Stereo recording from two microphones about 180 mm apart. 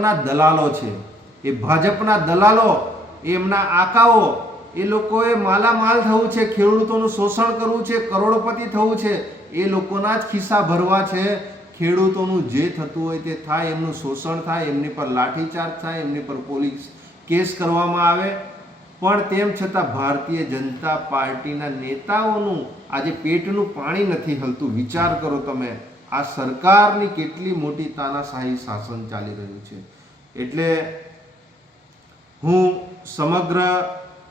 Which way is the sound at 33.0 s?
15° right (ahead or behind).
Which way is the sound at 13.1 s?
15° right (ahead or behind).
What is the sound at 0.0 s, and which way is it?
A man's voice, 15° right (ahead or behind).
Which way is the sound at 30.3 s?
15° right (ahead or behind).